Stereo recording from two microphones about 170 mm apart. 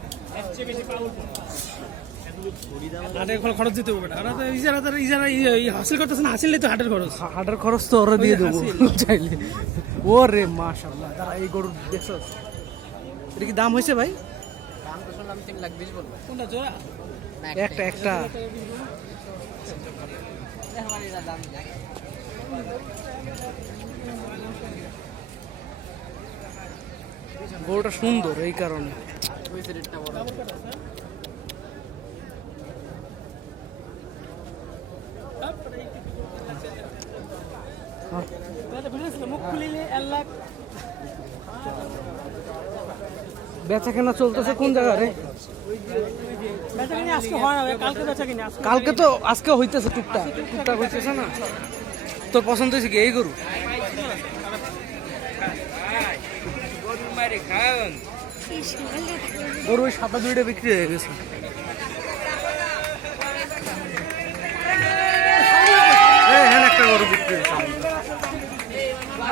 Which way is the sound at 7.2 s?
10° right (ahead or behind).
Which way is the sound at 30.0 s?
25° right (ahead or behind).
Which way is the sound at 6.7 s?
80° right.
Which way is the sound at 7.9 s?
25° right (ahead or behind).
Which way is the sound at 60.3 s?
15° left (ahead or behind).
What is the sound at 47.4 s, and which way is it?
Speech, 20° left (ahead or behind).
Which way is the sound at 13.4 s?
35° right (ahead or behind).